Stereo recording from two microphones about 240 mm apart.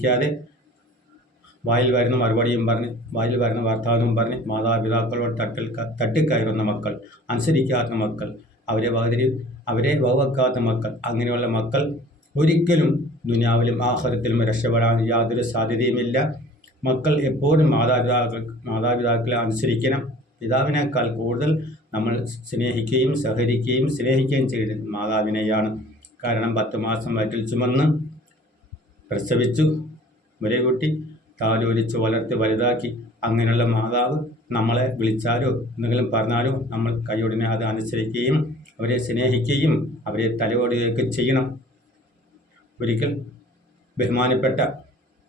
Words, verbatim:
ാതെ വായിൽ വരുന്ന മറുപടിയും പറഞ്ഞ് വായിൽ വരുന്ന വർത്തമാനവും പറഞ്ഞ് മാതാപിതാക്കളോട് തട്ടിൽ തട്ടിക്കയറുന്ന മക്കൾ, അനുസരിക്കാത്ത മക്കൾ, അവരെ വകതിരി അവരെ വകവെക്കാത്ത മക്കൾ, അങ്ങനെയുള്ള മക്കൾ ഒരിക്കലും ദുനിയാവിലും ആഖിറത്തിലും രക്ഷപ്പെടാൻ യാതൊരു സാധ്യതയുമില്ല. മക്കൾ എപ്പോഴും മാതാപിതാക്കൾ മാതാപിതാക്കളെ അനുസരിക്കണം. പിതാവിനേക്കാൾ കൂടുതൽ നമ്മൾ സ്നേഹിക്കുകയും സഹകരിക്കുകയും സ്നേഹിക്കുകയും ചെയ്യുന്നത് മാതാവിനെയാണ്. കാരണം പത്ത് മാസം വയറ്റിൽ ചുമന്ന് പ്രസവിച്ചു മുരകുട്ടി താലോലിച്ച് വളർത്തി വലുതാക്കി. അങ്ങനെയുള്ള മാതാവ് നമ്മളെ വിളിച്ചാലോ എന്തെങ്കിലും പറഞ്ഞാലോ നമ്മൾ കൈയൊടിനെ അത് അനുസരിക്കുകയും അവരെ സ്നേഹിക്കുകയും അവരെ തലയോടുകയൊക്കെ ചെയ്യണം. ഒരിക്കൽ ബഹുമാനപ്പെട്ട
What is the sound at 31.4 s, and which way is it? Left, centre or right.
A man's voice, left.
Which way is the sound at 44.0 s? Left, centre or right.
Left.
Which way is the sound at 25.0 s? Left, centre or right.
Left.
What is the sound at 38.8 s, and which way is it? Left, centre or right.
A man's voice, left.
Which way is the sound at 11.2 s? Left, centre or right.
Left.